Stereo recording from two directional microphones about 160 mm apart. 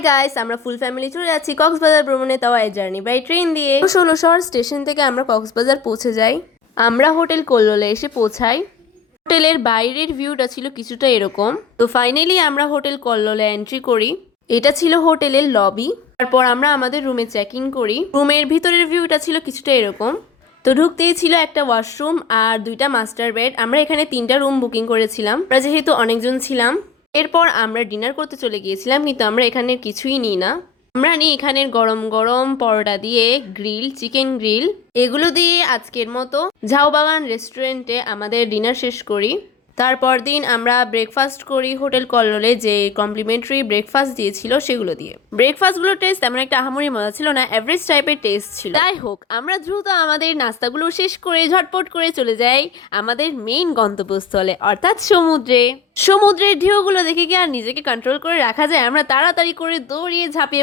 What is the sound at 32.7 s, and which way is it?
A woman's voice, 25° left (ahead or behind).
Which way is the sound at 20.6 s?
20° left (ahead or behind).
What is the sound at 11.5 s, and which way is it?
A woman's voice, 15° left (ahead or behind).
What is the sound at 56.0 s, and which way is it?
A woman's voice, 15° left (ahead or behind).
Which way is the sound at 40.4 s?
20° left (ahead or behind).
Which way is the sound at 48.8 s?
30° left (ahead or behind).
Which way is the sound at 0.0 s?
20° left (ahead or behind).